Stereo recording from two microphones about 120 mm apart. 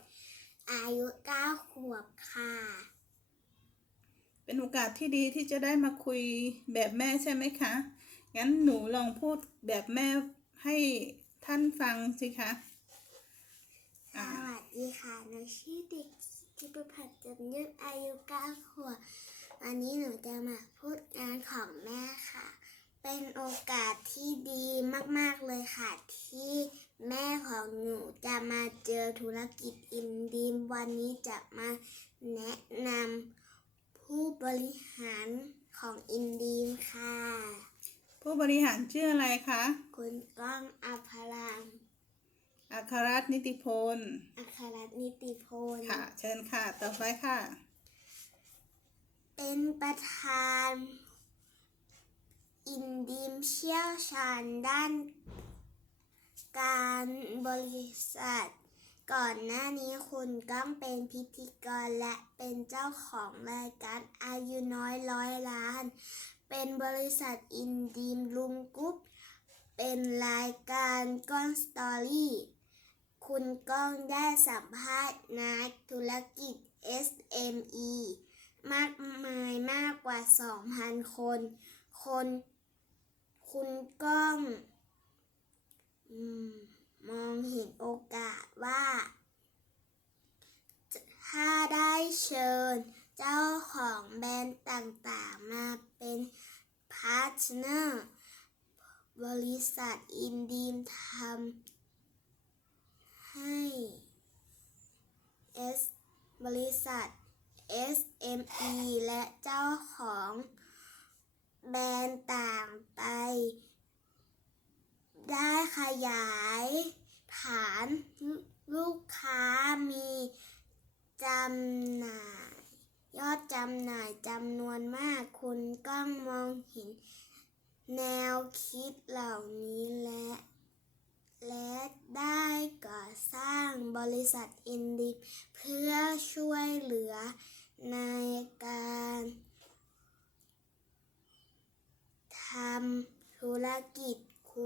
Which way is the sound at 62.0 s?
25° right (ahead or behind).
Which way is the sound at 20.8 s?
20° right (ahead or behind).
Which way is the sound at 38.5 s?
60° right (ahead or behind).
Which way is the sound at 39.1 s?
5° left (ahead or behind).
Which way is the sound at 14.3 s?
15° right (ahead or behind).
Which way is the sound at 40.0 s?
20° right (ahead or behind).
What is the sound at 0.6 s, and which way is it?
A child's voice, 20° right (ahead or behind).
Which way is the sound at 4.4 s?
15° left (ahead or behind).